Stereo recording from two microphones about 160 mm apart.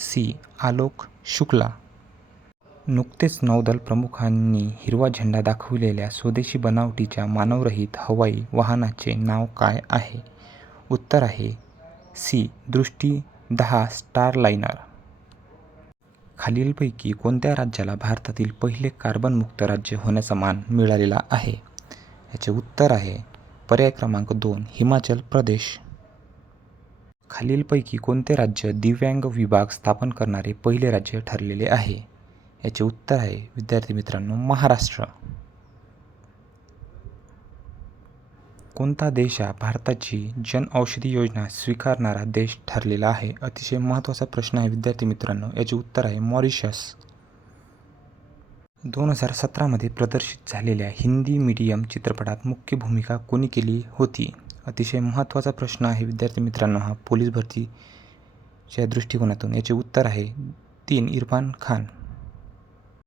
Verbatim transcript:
C. Alok Shukla. नुकतेच नौदल प्रमुखांनी हिरवा झेंडा दाखविलेल्या स्वदेशी बनावटीच्या मानवरहित हवाई वाहनाचे नाव काय आहे? उत्तर आहे सी. दृष्टी दहा स्टारलाइनर. खालीलपैकी कोणत्या राज्याला भारतातील पहिले कार्बनमुक्त राज्य होण्याचा मान मिळालेला आहे? याचे उत्तर आहे पर्याय क्रमांक दोन हिमाचल प्रदेश. खालीलपैकी कोणते राज्य दिव्यांग विभाग स्थापन करणारे पहिले राज्य ठरलेले आहे? याचे उत्तर आहे विद्यार्थी मित्रांनो महाराष्ट्र. कोणता देश हा भारताची जन औषधी योजना स्वीकारणारा देश ठरलेला आहे? अतिशय महत्त्वाचा प्रश्न आहे विद्यार्थी मित्रांनो. याचे उत्तर आहे मॉरिशस. दोन हजार सतरामध्ये प्रदर्शित झालेल्या हिंदी मीडियम चित्रपटात मुख्य भूमिका कोणी केली होती? अतिशय महत्त्वाचा प्रश्न आहे विद्यार्थी मित्रांनो हा पोलीस भरतीच्या दृष्टिकोनातून. याचे उत्तर आहे तीन इरफान खान.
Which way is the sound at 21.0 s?
30° right (ahead or behind).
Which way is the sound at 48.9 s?
15° right (ahead or behind).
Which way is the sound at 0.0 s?
15° right (ahead or behind).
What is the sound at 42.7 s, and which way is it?
Speech, 20° right (ahead or behind).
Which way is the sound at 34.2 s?
10° right (ahead or behind).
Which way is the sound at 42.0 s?
10° right (ahead or behind).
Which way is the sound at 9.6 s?
25° right (ahead or behind).